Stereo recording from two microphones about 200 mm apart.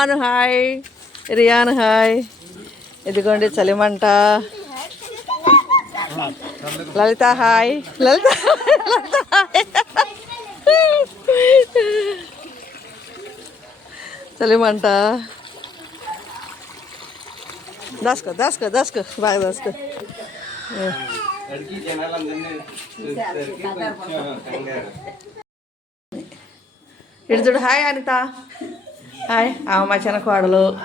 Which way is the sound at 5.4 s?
30° left (ahead or behind).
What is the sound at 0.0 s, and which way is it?
A woman's voice, 5° left (ahead or behind).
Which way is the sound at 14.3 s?
Centre (ahead or behind).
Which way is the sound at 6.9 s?
Centre (ahead or behind).